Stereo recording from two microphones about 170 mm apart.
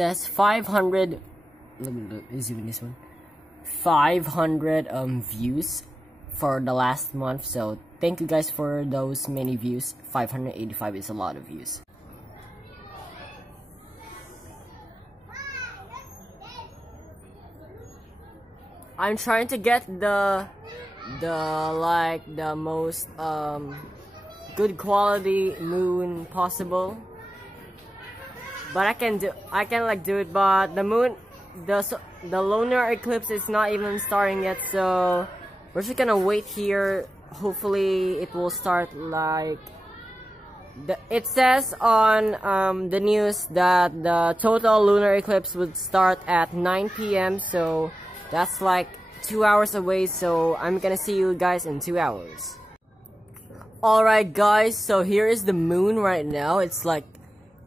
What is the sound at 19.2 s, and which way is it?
Speech, centre (ahead or behind).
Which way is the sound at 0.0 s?
Centre (ahead or behind).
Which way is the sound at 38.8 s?
20° right (ahead or behind).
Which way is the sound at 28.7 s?
Centre (ahead or behind).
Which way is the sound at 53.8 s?
Centre (ahead or behind).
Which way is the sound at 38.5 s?
5° right (ahead or behind).